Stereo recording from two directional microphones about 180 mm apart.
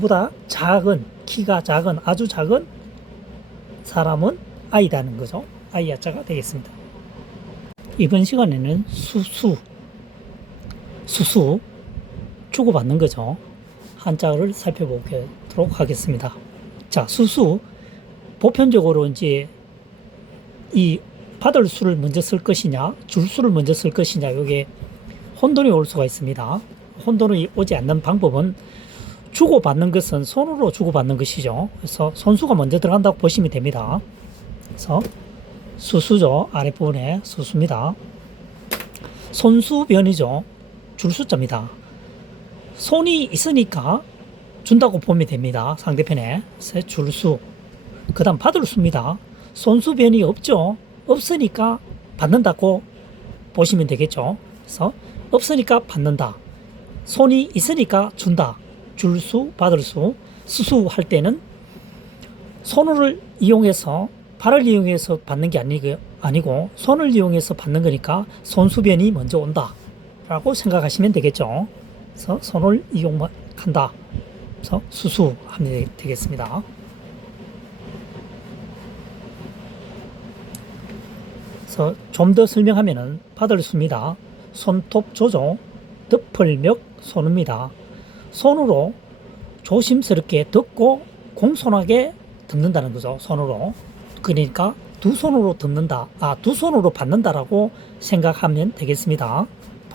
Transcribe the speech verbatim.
보다 작은, 키가 작은, 아주 작은 사람은 아이다는 거죠. 아이야자가 되겠습니다. 이번 시간에는 수수, 수수 주고받는 거죠. 한자를 살펴보도록 하겠습니다. 자, 수수 보편적으로 이제 이 받을 수를 먼저 쓸 것이냐, 줄 수를 먼저 쓸 것이냐, 이게 혼돈이 올 수가 있습니다. 혼돈이 오지 않는 방법은 주고받는 것은 손으로 주고받는 것이죠. 그래서 손수가 먼저 들어간다고 보시면 됩니다. 그래서 수수죠. 아랫부분에 수수입니다. 손수변이죠. 줄수자입니다. 손이 있으니까 준다고 보면 됩니다. 상대편에 줄수. 그 다음 받을 수입니다. 손수변이 없죠. 없으니까 받는다고 보시면 되겠죠. 그래서 없으니까 받는다. 손이 있으니까 준다. 줄수, 받을 수. 수수할 때는 손을 이용해서, 발을 이용해서 받는 게 아니고, 아니고 손을 이용해서 받는 거니까 손수변이 먼저 온다 라고 생각하시면 되겠죠. 그래서 손을 이용한다. 그래서 수수하면 되겠습니다. 그래서 좀 더 설명하면은 받을 수입니다. 손톱 조조, 덮을멱 손입니다. 손으로 조심스럽게 덮고 공손하게 덮는다는 거죠. 손으로. 그러니까 두 손으로 덮는다. 아, 두 손으로 받는다라고 생각하면 되겠습니다.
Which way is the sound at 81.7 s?
25° right (ahead or behind).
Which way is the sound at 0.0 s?
20° right (ahead or behind).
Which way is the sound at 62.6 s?
25° right (ahead or behind).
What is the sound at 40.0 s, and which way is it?
Speech, 30° right (ahead or behind).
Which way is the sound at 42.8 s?
30° right (ahead or behind).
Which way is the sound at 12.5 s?
30° right (ahead or behind).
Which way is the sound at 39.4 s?
30° right (ahead or behind).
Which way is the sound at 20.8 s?
35° right (ahead or behind).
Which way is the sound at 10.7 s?
30° right (ahead or behind).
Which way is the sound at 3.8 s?
25° right (ahead or behind).